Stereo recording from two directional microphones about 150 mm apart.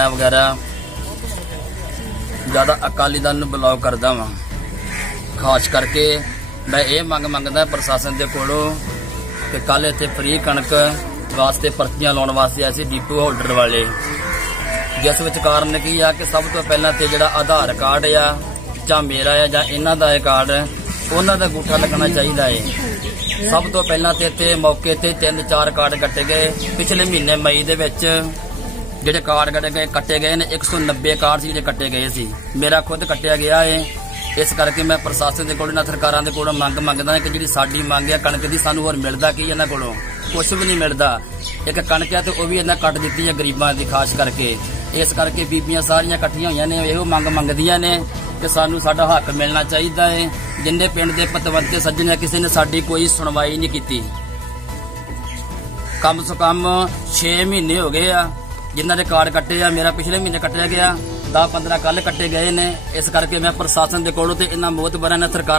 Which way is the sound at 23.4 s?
15° right (ahead or behind).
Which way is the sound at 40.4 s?
15° right (ahead or behind).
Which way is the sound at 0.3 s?
25° right (ahead or behind).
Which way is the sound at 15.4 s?
15° right (ahead or behind).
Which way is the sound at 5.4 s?
Centre (ahead or behind).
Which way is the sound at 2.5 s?
15° right (ahead or behind).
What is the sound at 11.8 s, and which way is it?
Speech, 15° right (ahead or behind).